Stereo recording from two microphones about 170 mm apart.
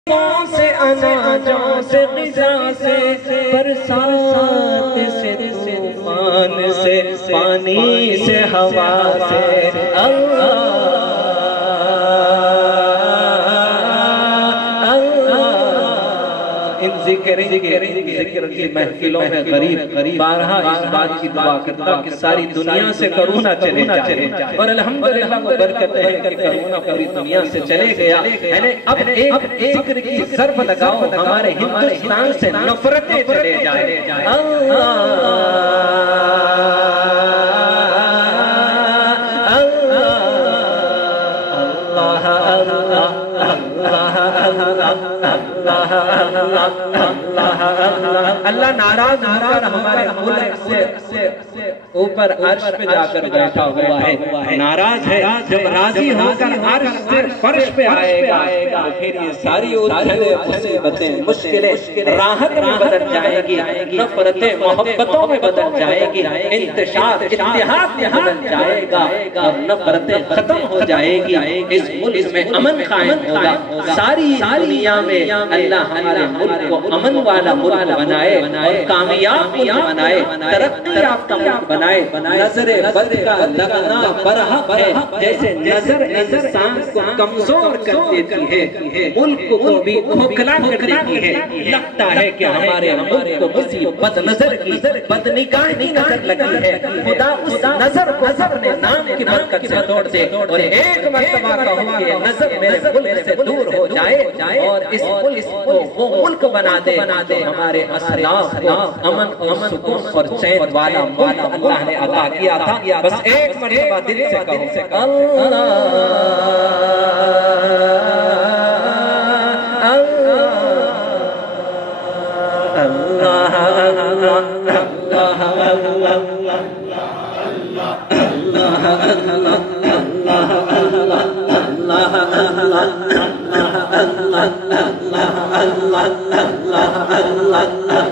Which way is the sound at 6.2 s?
20° left (ahead or behind).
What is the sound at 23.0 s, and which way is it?
A man's voice, 20° left (ahead or behind).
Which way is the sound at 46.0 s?
15° left (ahead or behind).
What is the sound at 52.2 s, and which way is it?
A man's voice, 25° left (ahead or behind).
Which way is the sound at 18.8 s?
20° left (ahead or behind).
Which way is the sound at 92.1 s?
45° left (ahead or behind).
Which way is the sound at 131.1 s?
30° left (ahead or behind).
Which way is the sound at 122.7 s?
15° left (ahead or behind).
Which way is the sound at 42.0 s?
20° left (ahead or behind).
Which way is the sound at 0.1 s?
25° left (ahead or behind).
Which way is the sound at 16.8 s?
20° left (ahead or behind).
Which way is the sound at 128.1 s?
60° left (ahead or behind).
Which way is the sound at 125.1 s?
35° left (ahead or behind).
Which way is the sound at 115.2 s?
20° left (ahead or behind).